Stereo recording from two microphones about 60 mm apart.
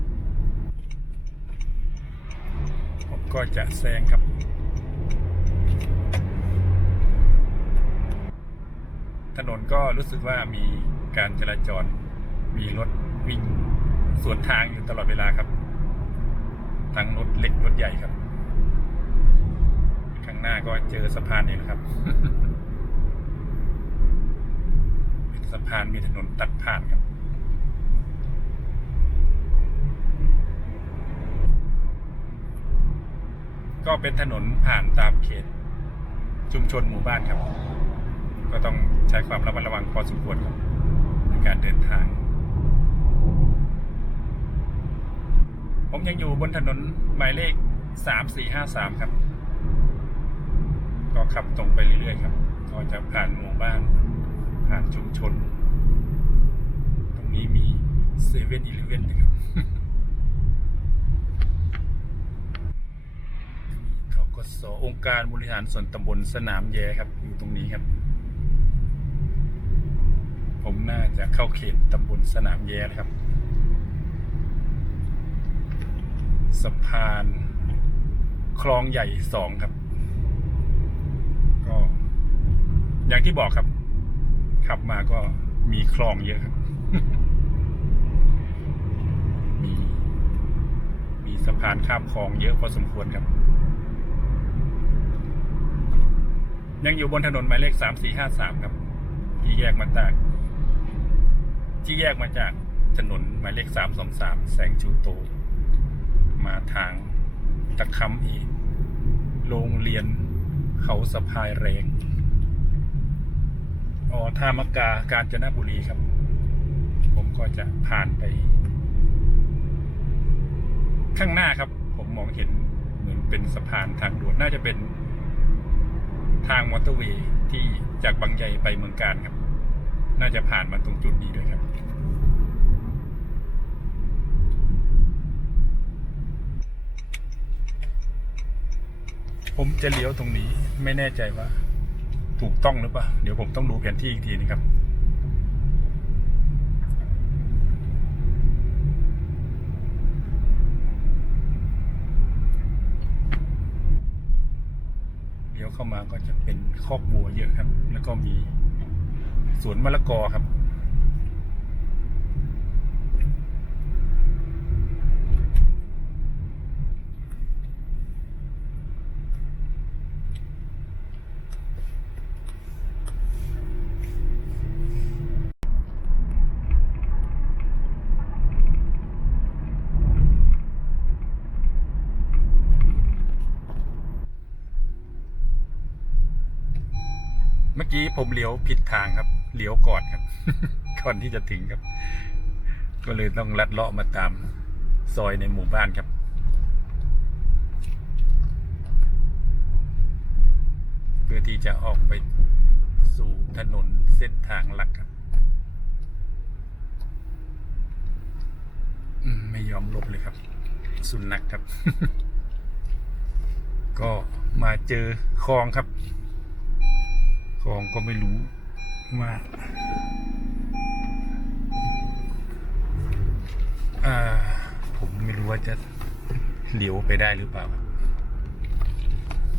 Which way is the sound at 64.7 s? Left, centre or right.
Right.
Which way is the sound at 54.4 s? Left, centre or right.
Centre.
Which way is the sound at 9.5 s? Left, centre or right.
Right.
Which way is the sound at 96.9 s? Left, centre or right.
Right.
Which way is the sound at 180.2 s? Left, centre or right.
Left.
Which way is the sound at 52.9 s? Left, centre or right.
Right.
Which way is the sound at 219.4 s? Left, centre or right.
Centre.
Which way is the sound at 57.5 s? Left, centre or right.
Right.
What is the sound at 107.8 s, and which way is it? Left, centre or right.
Speech, right.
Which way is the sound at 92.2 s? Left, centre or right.
Right.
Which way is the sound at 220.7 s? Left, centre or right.
Centre.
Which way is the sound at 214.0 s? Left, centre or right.
Right.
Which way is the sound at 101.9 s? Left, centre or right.
Right.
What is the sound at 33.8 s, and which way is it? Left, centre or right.
Speech, right.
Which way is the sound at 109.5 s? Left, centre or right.
Right.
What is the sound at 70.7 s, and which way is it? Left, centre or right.
Vehicle, right.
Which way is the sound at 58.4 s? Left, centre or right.
Right.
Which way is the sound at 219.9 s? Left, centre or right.
Centre.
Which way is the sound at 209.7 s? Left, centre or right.
Centre.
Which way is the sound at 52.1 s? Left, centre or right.
Centre.